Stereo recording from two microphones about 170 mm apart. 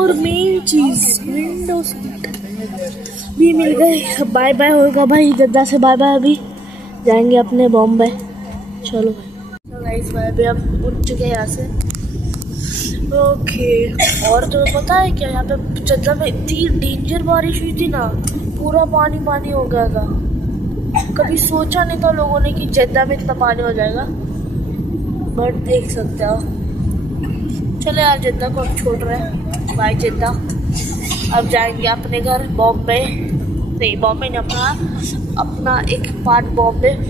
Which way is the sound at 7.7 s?
25° right (ahead or behind).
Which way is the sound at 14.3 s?
15° right (ahead or behind).